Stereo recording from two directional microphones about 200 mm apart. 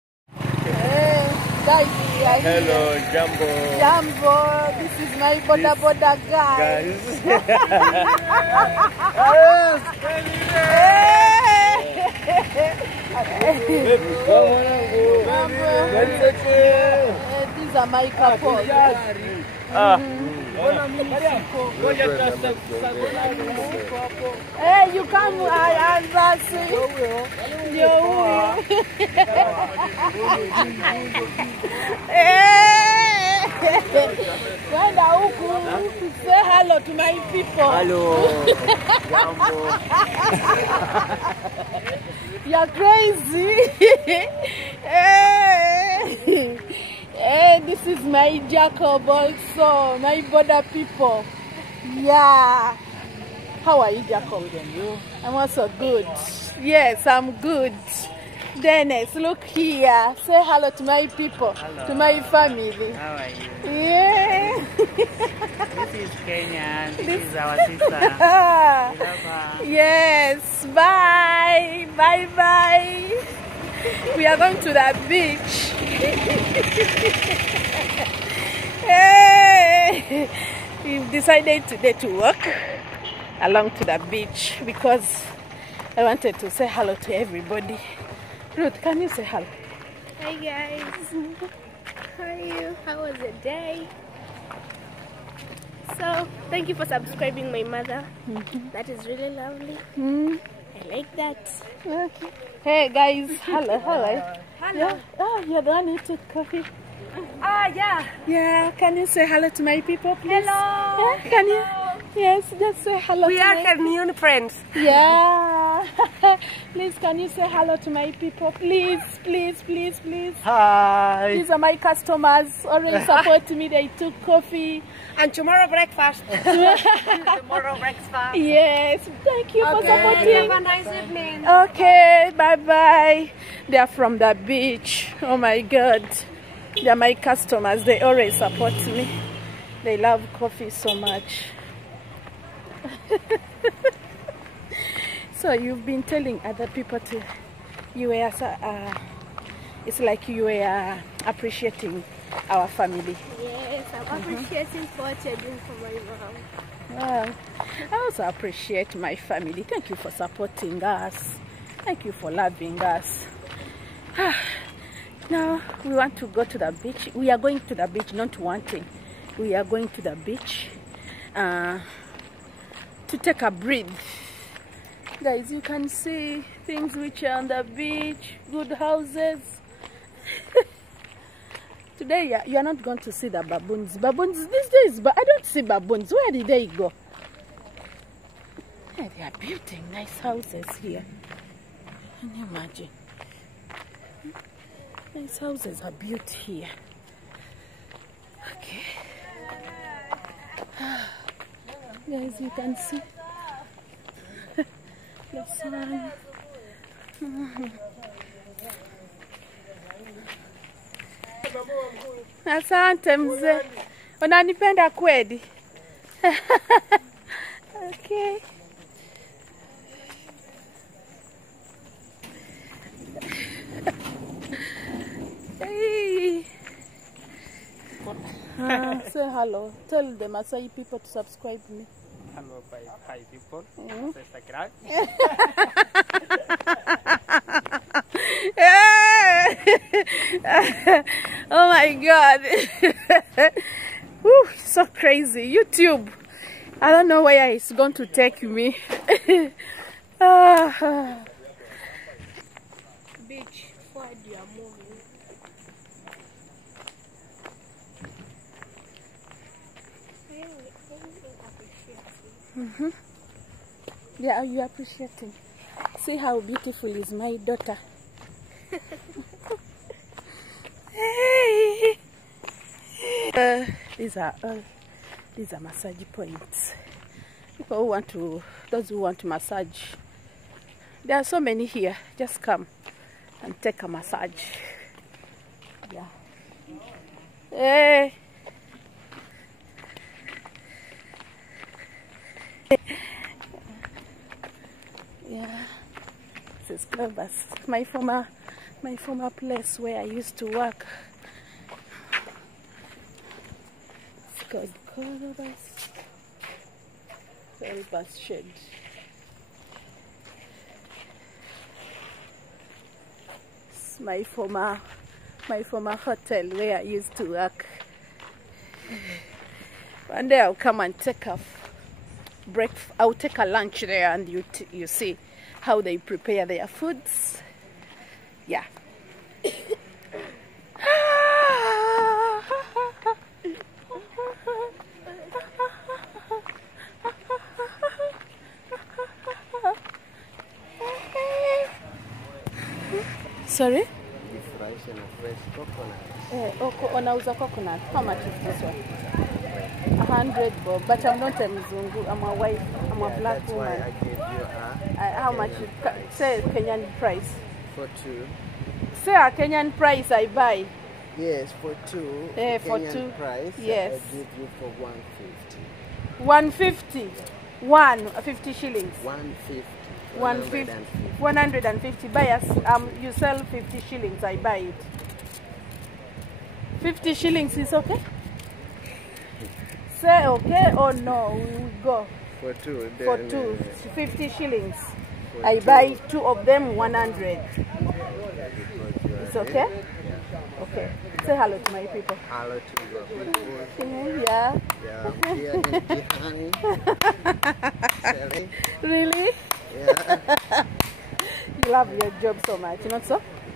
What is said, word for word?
Hey, Daddy, hello, Jambo. Jambo, this is my boda boda guys. Guys. These are my couple. Ah. Hey, you come and dance. Yo. Say hello to my people. Hello. You're crazy. Hey. Hey, this is my Jacob also, my border people. Yeah. How are you, Jacob? I'm also good. Yes, I'm good. Dennis, look here. Say hello to my people, hello. To my family. How are you? Yeah. This is Kenya. This, this is our sister. Yes. Bye. Bye bye. We are going to the beach. Hey. We've decided today to walk along to the beach because I wanted to say hello to everybody. Ruth, can you say hello? Hi guys. How are you? How was the day? So, thank you for subscribing my mother. Mm-hmm. That is really lovely. Mm. I like that. Okay. Hey guys, hello, hello. Hello. Yeah. Oh, you're the one who took coffee. Ah, yeah. Yeah, can you say hello to my people, please? Hello. Yeah, can hello. You? Yes, just say hello. We to are her new friends. Yeah. Please, can you say hello to my people? Please, please, please, please. Hi. These are my customers. Already support me. They took coffee. And tomorrow breakfast. Tomorrow breakfast. Yes. Thank you okay. for supporting. Have a nice evening. Okay. Bye bye. They are from the beach. Oh my God. They are my customers. They always support me. They love coffee so much. So you've been telling other people to, you were, uh, it's like you were appreciating our family. Yes, I'm mm-hmm. appreciating what you're doing for my mom. Well, I also appreciate my family. Thank you for supporting us. Thank you for loving us. Now we want to go to the beach. We are going to the beach, not wanting. We are going to the beach uh, to take a breath. Guys, you can see things which are on the beach, good houses. Today you are not going to see the baboons. Baboons these days, but I don't see baboons. Where did they go? Yeah, they are building nice houses here. Can you imagine? Nice houses are built here. Okay. Guys, you can see the sun. Asante mzee. Unanipenda kweli? Okay. Hey. Uh, say hello. Tell the Maasai people to subscribe me. Hello, hi people. Mm-hmm. Subscribe. Oh my God. Woo, so crazy. YouTube. I don't know where it's going to take me. uh, Beach. Why do you move? Mm-hmm. Yeah, you appreciating. See how beautiful is my daughter. Hey. Uh, these are all these are massage points. People who want to, those who want to massage. There are so many here. Just come and take a massage. Yeah. Hey. Yeah, this is Clovis, my former, my former place where I used to work. It's called Clovis, Clovis Shed. It's my former, my former hotel where I used to work. One day I'll come and take off. Break, I'll take a lunch there and you t you see how they prepare their foods. Yeah. Sorry? Fresh and fresh coconut. Eh, oh, unauza coconut. How much is this one? A hundred bob, but I'm not a Mzungu. I'm a white. I'm a black That's woman. Why I gave you a uh, how much? You ca say Kenyan price. For two. Say a Kenyan price. I buy. Yes, for two. Eh, for Kenyan two. Price. Yes. I give you for one fifty. One fifty. One fifty shillings. One fifty. One fifty. One hundred and fifty. Buy us. Um, you sell fifty shillings. I buy it. Fifty shillings is okay. Say okay or no, we will go. For two. Then, for two. Uh, fifty shillings. I two. Buy two of them, one hundred. It's okay? Yeah. Okay. Say hello to my people. Hello to your people. Yeah. Yeah, I'm here in Tihani. Really? Yeah. You love your job so much, not so?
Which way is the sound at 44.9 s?
5° right (ahead or behind).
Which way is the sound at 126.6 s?
35° right (ahead or behind).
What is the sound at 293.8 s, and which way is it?
Horse, centre (ahead or behind).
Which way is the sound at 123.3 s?
30° right (ahead or behind).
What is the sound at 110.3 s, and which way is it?
Speech, 5° right (ahead or behind).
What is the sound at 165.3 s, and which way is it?
Speech, 10° left (ahead or behind).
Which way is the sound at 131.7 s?
Centre (ahead or behind).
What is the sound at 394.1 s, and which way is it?
Speech, 15° right (ahead or behind).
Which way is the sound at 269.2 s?
25° left (ahead or behind).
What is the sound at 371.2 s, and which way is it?
A woman's voice, centre (ahead or behind).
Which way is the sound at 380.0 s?
15° right (ahead or behind).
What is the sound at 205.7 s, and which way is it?
Speech, 15° right (ahead or behind).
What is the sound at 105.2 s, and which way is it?
Speech, 30° left (ahead or behind).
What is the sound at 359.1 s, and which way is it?
A woman's voice, 5° right (ahead or behind).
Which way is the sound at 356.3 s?
10° right (ahead or behind).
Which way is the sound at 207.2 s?
5° left (ahead or behind).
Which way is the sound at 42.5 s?
20° right (ahead or behind).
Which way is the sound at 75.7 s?
30° right (ahead or behind).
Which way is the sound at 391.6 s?
15° left (ahead or behind).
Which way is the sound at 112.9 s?
25° right (ahead or behind).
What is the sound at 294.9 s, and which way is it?
Walk, 20° right (ahead or behind).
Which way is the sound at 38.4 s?
25° right (ahead or behind).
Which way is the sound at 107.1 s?
5° left (ahead or behind).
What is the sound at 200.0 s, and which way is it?
Run, 20° right (ahead or behind).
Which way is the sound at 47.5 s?
20° right (ahead or behind).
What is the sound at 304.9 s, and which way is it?
Speech, 20° right (ahead or behind).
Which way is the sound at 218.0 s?
Centre (ahead or behind).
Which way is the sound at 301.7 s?
Centre (ahead or behind).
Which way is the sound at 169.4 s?
15° left (ahead or behind).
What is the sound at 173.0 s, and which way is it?
Speech, 5° left (ahead or behind).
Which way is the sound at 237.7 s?
5° left (ahead or behind).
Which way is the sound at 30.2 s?
20° right (ahead or behind).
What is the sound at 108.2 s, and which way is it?
Speech, 55° left (ahead or behind).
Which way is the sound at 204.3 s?
45° right (ahead or behind).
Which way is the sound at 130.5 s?
30° left (ahead or behind).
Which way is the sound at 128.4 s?
35° right (ahead or behind).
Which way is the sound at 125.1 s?
55° left (ahead or behind).